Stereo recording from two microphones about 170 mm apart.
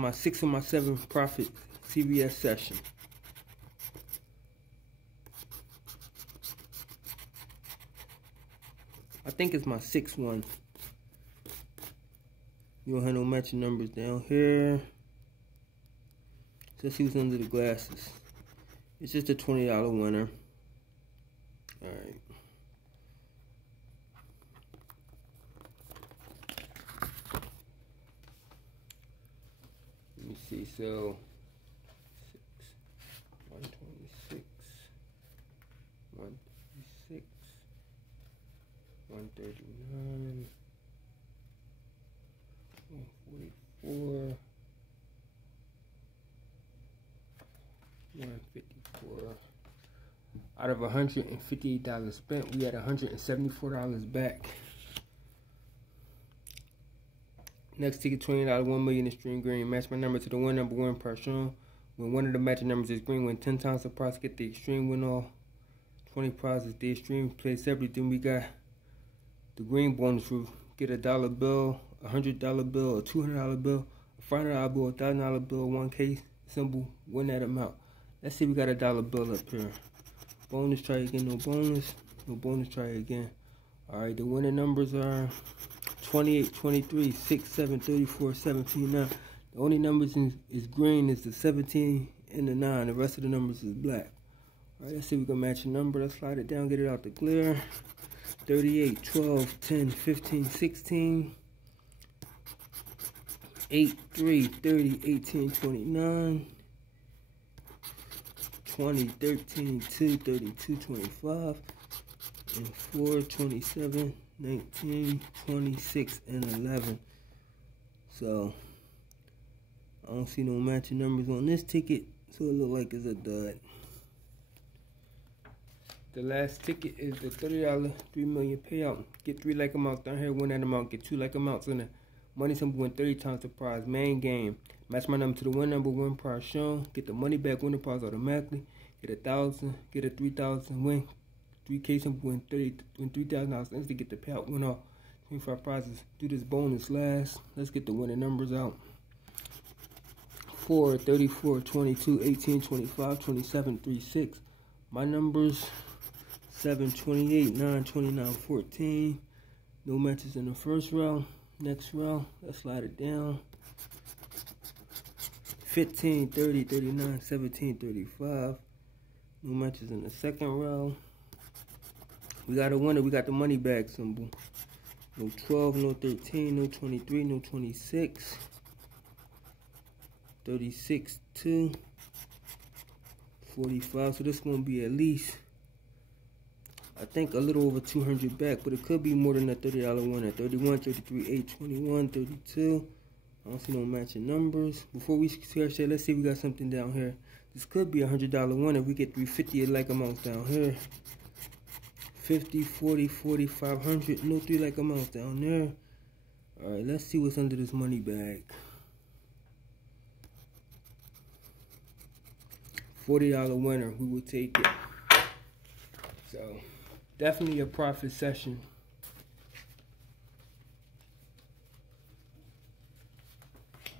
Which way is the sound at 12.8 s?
55° right (ahead or behind).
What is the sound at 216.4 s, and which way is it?
Speech, 45° right (ahead or behind).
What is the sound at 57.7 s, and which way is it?
Speech, 45° right (ahead or behind).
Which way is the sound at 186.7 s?
55° right (ahead or behind).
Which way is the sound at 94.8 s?
40° right (ahead or behind).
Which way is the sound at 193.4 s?
50° right (ahead or behind).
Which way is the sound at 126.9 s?
50° right (ahead or behind).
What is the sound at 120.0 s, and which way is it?
Speech, 60° right (ahead or behind).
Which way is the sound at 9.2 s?
55° right (ahead or behind).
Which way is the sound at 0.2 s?
50° right (ahead or behind).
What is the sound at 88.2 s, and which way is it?
Speech, 45° right (ahead or behind).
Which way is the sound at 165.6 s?
50° right (ahead or behind).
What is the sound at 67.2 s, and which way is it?
Speech, 45° right (ahead or behind).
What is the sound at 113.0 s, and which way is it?
Speech, 50° right (ahead or behind).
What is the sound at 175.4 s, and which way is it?
Speech, 55° right (ahead or behind).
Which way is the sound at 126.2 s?
40° right (ahead or behind).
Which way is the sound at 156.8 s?
45° right (ahead or behind).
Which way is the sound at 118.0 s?
60° right (ahead or behind).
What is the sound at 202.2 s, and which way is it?
Rub, 60° right (ahead or behind).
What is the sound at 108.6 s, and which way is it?
Rub, 55° right (ahead or behind).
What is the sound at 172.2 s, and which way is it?
Speech, 55° right (ahead or behind).